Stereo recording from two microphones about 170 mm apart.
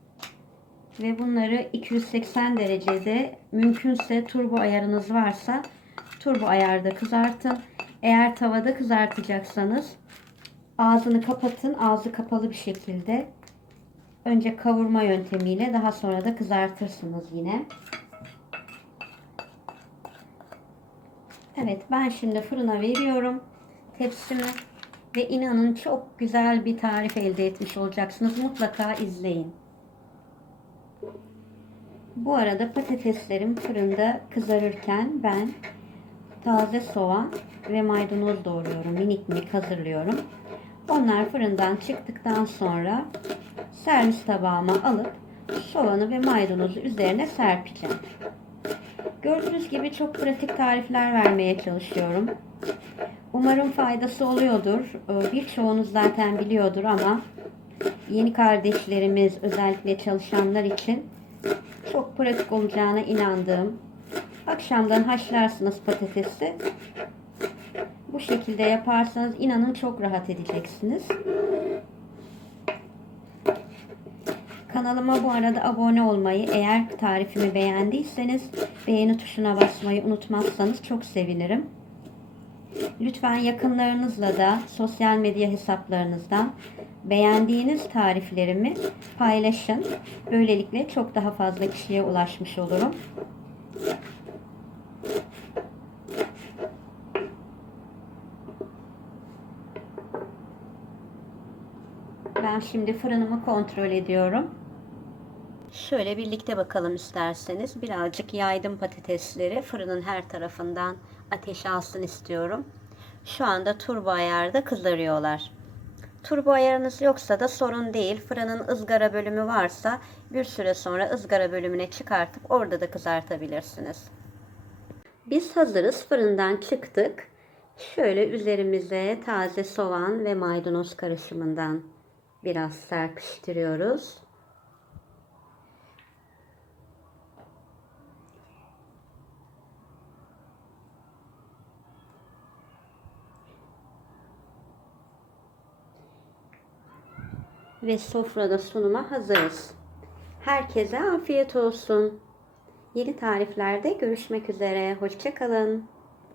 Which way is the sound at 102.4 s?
55° left (ahead or behind).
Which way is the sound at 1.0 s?
60° left (ahead or behind).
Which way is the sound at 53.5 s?
45° left (ahead or behind).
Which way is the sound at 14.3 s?
55° left (ahead or behind).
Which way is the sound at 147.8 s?
45° right (ahead or behind).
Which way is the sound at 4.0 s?
60° left (ahead or behind).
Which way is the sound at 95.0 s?
5° left (ahead or behind).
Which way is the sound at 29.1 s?
35° left (ahead or behind).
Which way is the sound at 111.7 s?
5° right (ahead or behind).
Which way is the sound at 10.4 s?
55° left (ahead or behind).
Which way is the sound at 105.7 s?
Centre (ahead or behind).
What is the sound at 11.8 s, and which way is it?
Speech, 55° left (ahead or behind).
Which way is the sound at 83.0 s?
50° left (ahead or behind).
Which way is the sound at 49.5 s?
50° left (ahead or behind).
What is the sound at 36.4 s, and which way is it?
Speech, 50° left (ahead or behind).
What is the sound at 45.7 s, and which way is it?
Speech, 45° left (ahead or behind).